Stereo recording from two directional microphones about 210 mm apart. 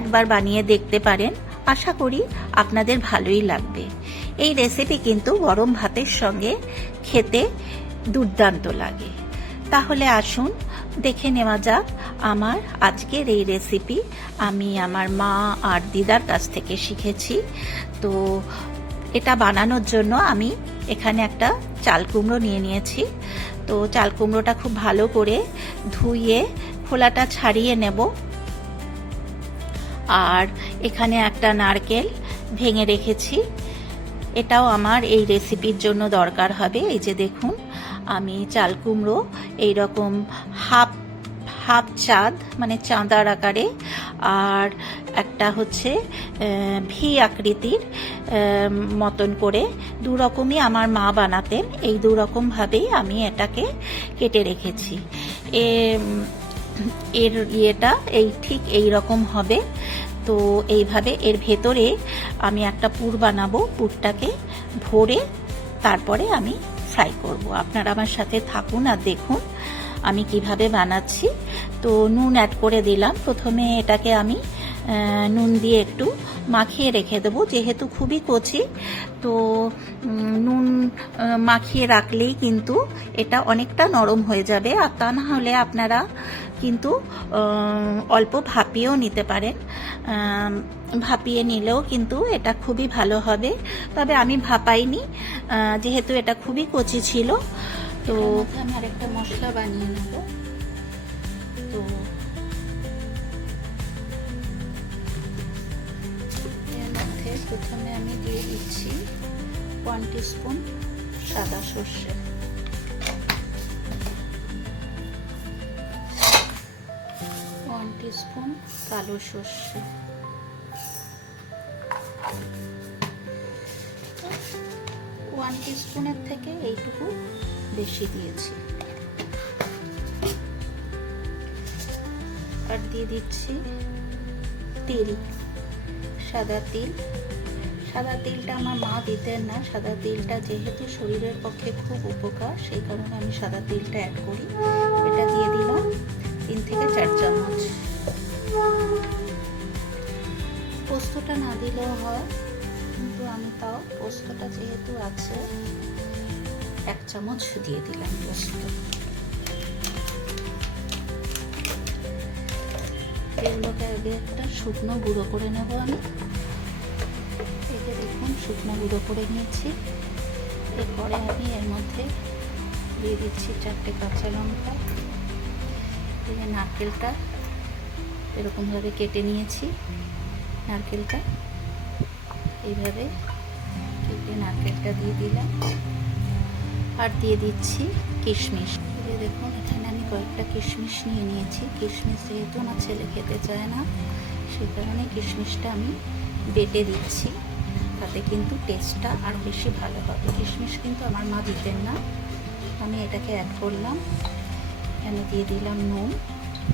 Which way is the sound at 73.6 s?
30° left (ahead or behind).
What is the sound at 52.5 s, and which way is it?
A woman's voice, centre (ahead or behind).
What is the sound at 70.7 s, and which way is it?
A woman's voice, 5° left (ahead or behind).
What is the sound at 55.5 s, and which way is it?
A woman's voice, centre (ahead or behind).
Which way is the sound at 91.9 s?
10° left (ahead or behind).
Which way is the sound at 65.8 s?
5° left (ahead or behind).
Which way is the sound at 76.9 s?
10° left (ahead or behind).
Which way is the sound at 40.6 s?
Centre (ahead or behind).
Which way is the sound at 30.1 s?
Centre (ahead or behind).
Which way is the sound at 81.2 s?
5° left (ahead or behind).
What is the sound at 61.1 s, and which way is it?
A woman's voice, 40° left (ahead or behind).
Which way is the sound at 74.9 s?
5° left (ahead or behind).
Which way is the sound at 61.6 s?
10° left (ahead or behind).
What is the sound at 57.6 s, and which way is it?
A woman's voice, 10° left (ahead or behind).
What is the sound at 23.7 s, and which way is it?
A woman's voice, centre (ahead or behind).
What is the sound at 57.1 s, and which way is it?
A woman's voice, 35° left (ahead or behind).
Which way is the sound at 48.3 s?
Centre (ahead or behind).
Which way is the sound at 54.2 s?
35° left (ahead or behind).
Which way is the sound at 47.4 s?
35° left (ahead or behind).